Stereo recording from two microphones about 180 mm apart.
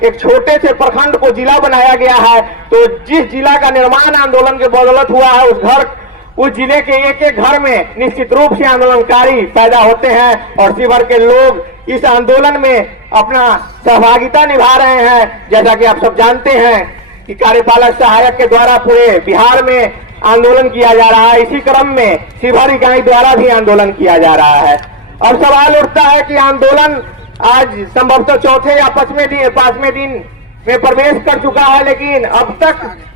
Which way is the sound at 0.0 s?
45° right (ahead or behind).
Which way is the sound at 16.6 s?
40° right (ahead or behind).